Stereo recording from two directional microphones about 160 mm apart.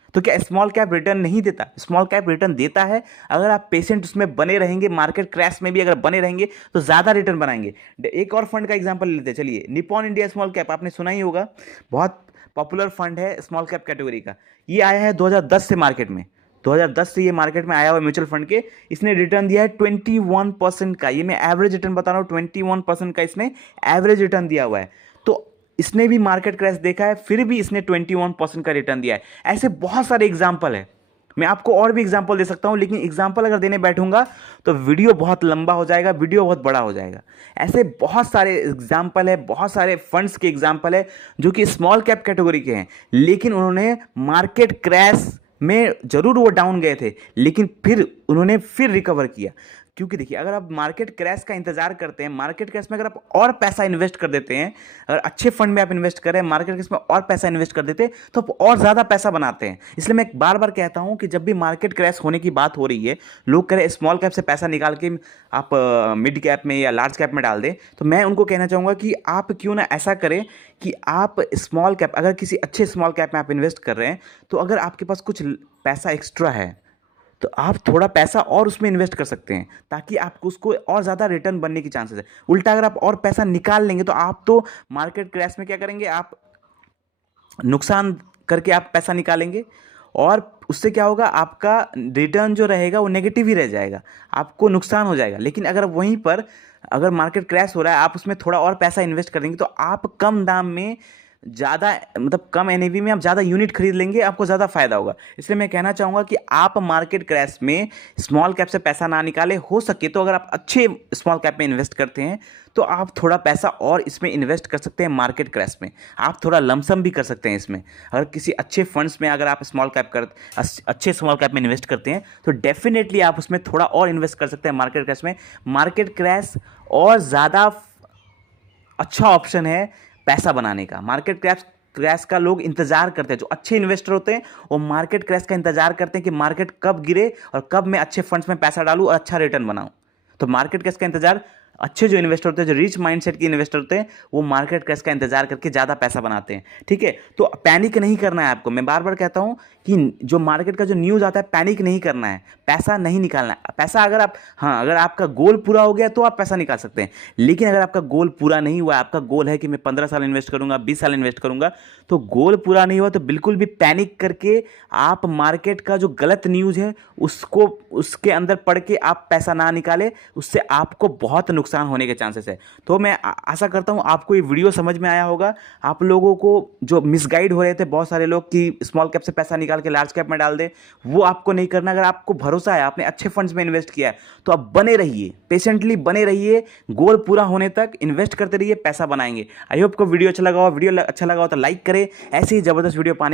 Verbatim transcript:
तो क्या small cap return नहीं देता? स्मॉल कैप रिटर्न देता है। अगर आप पेशेंट उसमें बने रहेंगे, मार्केट क्रैश में भी अगर बने रहेंगे तो ज़्यादा रिटर्न बनाएंगे। एक और फंड का एग्जांपल लेते हैं, चलिए निप्पॉन इंडिया स्मॉल कैप, आपने सुना ही होगा, बहुत पॉपुलर फंड है स्मॉल कैप कैटेगरी का। ये आया है दो हज़ार दस से मार्केट में, दो हज़ार दस से ये मार्केट में आया हुआ म्यूचुअल फंड के। इसने रिटर्न दिया है इक्कीस परसेंट का। ये मैं एवरेज रिटर्न बता रहा हूँ, इक्कीस परसेंट का इसने एवरेज रिटर्न दिया हुआ है। तो इसने भी मार्केट क्रैश देखा है, फिर भी इसने इक्कीस परसेंट का रिटर्न दिया है। ऐसे बहुत सारे एग्जाम्पल है, मैं आपको और भी एग्जाम्पल दे सकता हूं, लेकिन एग्जाम्पल अगर देने बैठूंगा तो वीडियो बहुत लंबा हो जाएगा, वीडियो बहुत बड़ा हो जाएगा। ऐसे बहुत सारे एग्जाम्पल है, बहुत सारे फंड्स के एग्जाम्पल है जो कि स्मॉल कैप कैटेगरी के हैं, लेकिन उन्होंने मार्केट क्रैश में जरूर वो डाउन गए थे, लेकिन फिर उन्होंने फिर रिकवर किया। क्योंकि देखिए, अगर आप मार्केट क्रैश का इंतजार करते हैं, मार्केट क्रैश में अगर आप और पैसा इन्वेस्ट कर देते हैं, अगर अच्छे फंड में आप इन्वेस्ट करें, मार्केट क्रैश में और पैसा इन्वेस्ट कर देते हैं तो आप और ज़्यादा पैसा बनाते हैं। इसलिए मैं बार बार कहता हूं कि जब भी मार्केट क्रैश होने की बात हो रही है, लोग कह रहे स्मॉल कैप से पैसा निकाल के आप मिड कैप में या लार्ज कैप में डाल दें, तो मैं उनको कहना चाहूँगा कि आप क्यों ना ऐसा करें कि आप स्मॉल कैप, अगर किसी अच्छे स्मॉल कैप में आप इन्वेस्ट कर रहे हैं, तो अगर आपके पास कुछ पैसा एक्स्ट्रा है तो आप थोड़ा पैसा और उसमें इन्वेस्ट कर सकते हैं, ताकि आपको उसको और ज़्यादा रिटर्न बनने की चांसेस है। उल्टा अगर आप और पैसा निकाल लेंगे तो आप तो मार्केट क्रैश में क्या करेंगे, आप नुकसान करके आप पैसा निकालेंगे, और उससे क्या होगा, आपका रिटर्न जो रहेगा वो नेगेटिव ही रह जाएगा, आपको नुकसान हो जाएगा। लेकिन अगर वहीं पर अगर मार्केट क्रैश हो रहा है, आप उसमें थोड़ा और पैसा इन्वेस्ट कर देंगे, तो आप कम दाम में ज़्यादा, मतलब कम एनएवी में आप ज़्यादा यूनिट खरीद लेंगे, आपको ज़्यादा फायदा होगा। इसलिए मैं कहना चाहूँगा कि आप मार्केट क्रैश में स्मॉल कैप से पैसा ना निकाले। हो सके तो अगर आप अच्छे स्मॉल कैप में इन्वेस्ट करते हैं तो आप थोड़ा पैसा और इसमें इन्वेस्ट कर सकते हैं। मार्केट क्रैश में आप थोड़ा लमसम भी कर सकते हैं इसमें। अगर किसी अच्छे फंड्स में अगर आप स्मॉल कैप कर अच्छे स्मॉल कैप में इन्वेस्ट करते हैं तो डेफिनेटली आप उसमें थोड़ा और इन्वेस्ट कर सकते हैं मार्केट क्रैश में। मार्केट क्रैश और ज़्यादा अच्छा ऑप्शन है पैसा बनाने का। मार्केट क्रैश क्रैश का लोग इंतजार करते हैं, जो अच्छे इन्वेस्टर होते हैं वो मार्केट क्रैश का इंतजार करते हैं कि मार्केट कब गिरे और कब मैं अच्छे फंड्स में पैसा डालूं और अच्छा रिटर्न बनाऊं। तो मार्केट क्रैश का इंतजार अच्छे जो इन्वेस्टर होते हैं, जो रिच माइंडसेट के इन्वेस्टर होते हैं, वो मार्केट क्रैश का इंतजार करके ज़्यादा पैसा बनाते हैं। ठीक है, तो पैनिक नहीं करना है आपको। मैं बार बार कहता हूँ कि जो मार्केट का जो न्यूज़ आता है, पैनिक नहीं करना है, पैसा नहीं निकालना है। पैसा अगर आप हाँ अगर आपका गोल पूरा हो गया तो आप पैसा निकाल सकते हैं, लेकिन अगर आपका गोल पूरा नहीं हुआ, आपका गोल है कि मैं पंद्रह साल इन्वेस्ट करूँगा, बीस साल इन्वेस्ट करूँगा, तो गोल पूरा नहीं हुआ तो बिल्कुल भी पैनिक करके आप मार्केट का जो गलत न्यूज़ है उसको उसके अंदर पढ़ के आप पैसा ना निकाले, उससे आपको बहुत नुकसान होने के चांसेस है। तो मैं आशा करता हूं आपको ये वीडियो समझ में आया होगा। आप लोगों को जो मिसगाइड हो रहे थे बहुत सारे लोग कि स्मॉल कैप से पैसा निकाल के लार्ज कैप में डाल दे, वो आपको नहीं करना। अगर आपको भरोसा है, आपने अच्छे फंड्स में इन्वेस्ट किया है, तो आप बने रहिए, पेशेंटली बने रहिए, गोल पूरा होने तक इन्वेस्ट करते रहिए, पैसा बनाएंगे। आई होप को वीडियो अच्छा लगा हो। वीडियो अच्छा लगा हो तो लाइक करें। ऐसे ही जबरदस्त वीडियो पाने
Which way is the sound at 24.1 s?
20° right (ahead or behind).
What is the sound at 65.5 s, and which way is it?
Speech, 25° right (ahead or behind).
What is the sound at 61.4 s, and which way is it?
Speech, 30° right (ahead or behind).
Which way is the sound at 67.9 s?
35° right (ahead or behind).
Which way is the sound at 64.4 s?
20° right (ahead or behind).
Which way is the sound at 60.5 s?
40° right (ahead or behind).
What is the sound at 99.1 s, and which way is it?
Speech, 25° right (ahead or behind).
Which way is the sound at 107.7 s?
25° right (ahead or behind).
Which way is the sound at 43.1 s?
25° right (ahead or behind).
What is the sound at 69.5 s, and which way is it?
Speech, 15° right (ahead or behind).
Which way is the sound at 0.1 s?
35° right (ahead or behind).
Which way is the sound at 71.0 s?
30° right (ahead or behind).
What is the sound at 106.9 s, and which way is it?
Speech, 20° right (ahead or behind).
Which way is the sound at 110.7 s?
40° right (ahead or behind).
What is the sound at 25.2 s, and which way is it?
A man's voice, 40° right (ahead or behind).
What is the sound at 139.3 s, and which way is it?
Speech, 20° right (ahead or behind).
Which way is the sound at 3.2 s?
25° right (ahead or behind).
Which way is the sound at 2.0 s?
35° right (ahead or behind).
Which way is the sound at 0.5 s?
15° right (ahead or behind).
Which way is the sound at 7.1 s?
25° right (ahead or behind).